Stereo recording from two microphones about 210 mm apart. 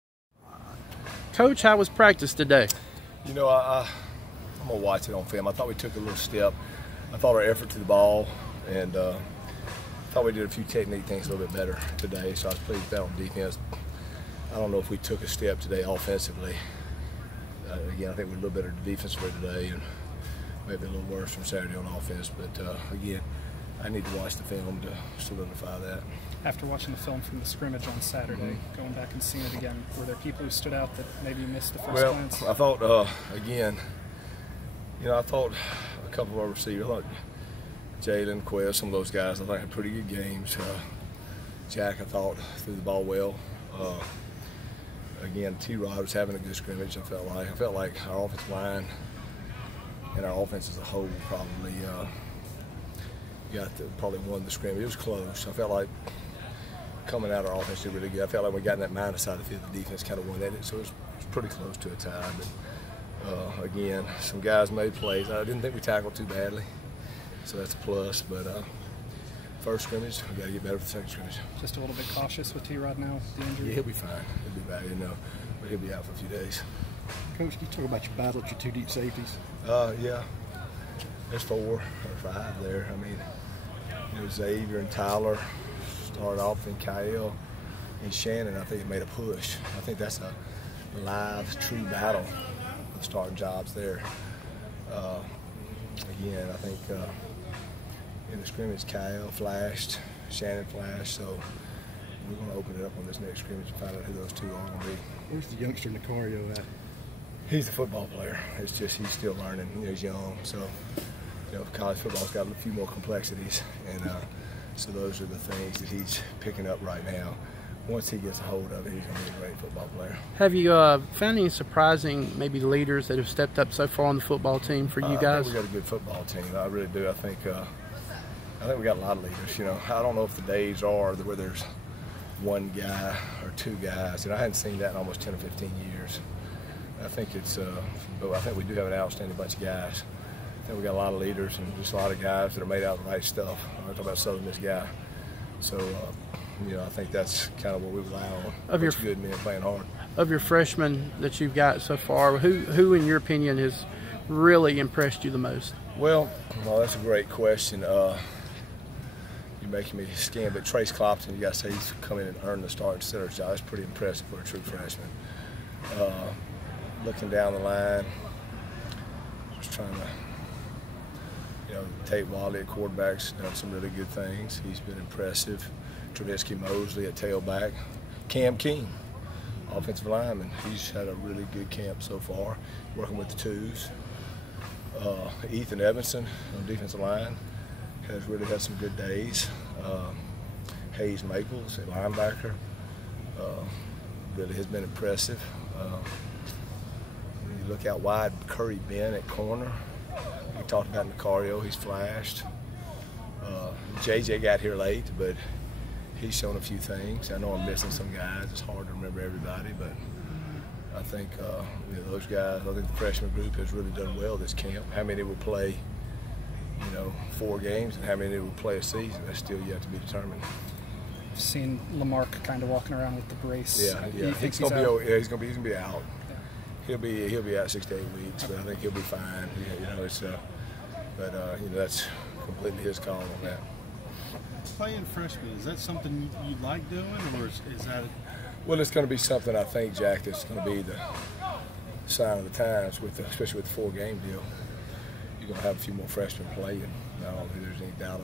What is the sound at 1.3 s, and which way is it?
Speech, 5° right (ahead or behind).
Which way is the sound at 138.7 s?
5° right (ahead or behind).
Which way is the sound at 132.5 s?
5° left (ahead or behind).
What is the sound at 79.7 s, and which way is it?
Speech, 5° left (ahead or behind).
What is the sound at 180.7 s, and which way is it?
Speech, centre (ahead or behind).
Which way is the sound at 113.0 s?
5° right (ahead or behind).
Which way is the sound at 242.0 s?
10° left (ahead or behind).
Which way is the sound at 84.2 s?
5° right (ahead or behind).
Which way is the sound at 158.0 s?
Centre (ahead or behind).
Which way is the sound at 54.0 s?
Centre (ahead or behind).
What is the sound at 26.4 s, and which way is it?
Speech, 60° left (ahead or behind).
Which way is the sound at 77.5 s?
55° right (ahead or behind).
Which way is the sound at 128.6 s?
10° right (ahead or behind).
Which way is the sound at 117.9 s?
5° right (ahead or behind).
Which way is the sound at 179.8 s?
5° right (ahead or behind).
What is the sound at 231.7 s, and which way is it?
Speech, centre (ahead or behind).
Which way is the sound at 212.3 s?
5° left (ahead or behind).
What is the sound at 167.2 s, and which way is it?
Speech, centre (ahead or behind).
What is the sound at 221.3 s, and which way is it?
Speech, 55° left (ahead or behind).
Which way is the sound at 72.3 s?
60° left (ahead or behind).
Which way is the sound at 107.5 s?
10° right (ahead or behind).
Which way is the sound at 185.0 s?
5° left (ahead or behind).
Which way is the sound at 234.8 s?
60° left (ahead or behind).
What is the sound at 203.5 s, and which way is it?
Speech, 5° left (ahead or behind).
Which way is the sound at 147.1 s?
5° right (ahead or behind).